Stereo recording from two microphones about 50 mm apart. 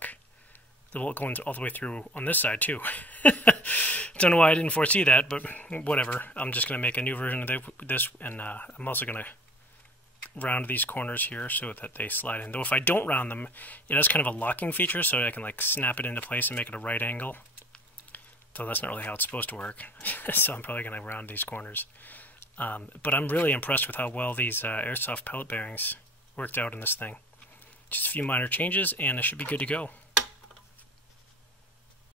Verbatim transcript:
going all the way through on this side too. Don't know why I didn't foresee that, but whatever. I'm just going to make a new version of this, and uh, I'm also going to round these corners here so that they slide in. Though if I don't round them, it has kind of a locking feature, so I can like snap it into place and make it a right angle. Though that's not really how it's supposed to work. So I'm probably going to round these corners. Um, but I'm really impressed with how well these uh, airsoft pellet bearings worked out in this thing. Just a few minor changes, and it should be good to go.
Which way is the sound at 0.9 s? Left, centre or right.
Left.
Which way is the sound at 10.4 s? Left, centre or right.
Left.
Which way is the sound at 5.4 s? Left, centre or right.
Left.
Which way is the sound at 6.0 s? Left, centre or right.
Left.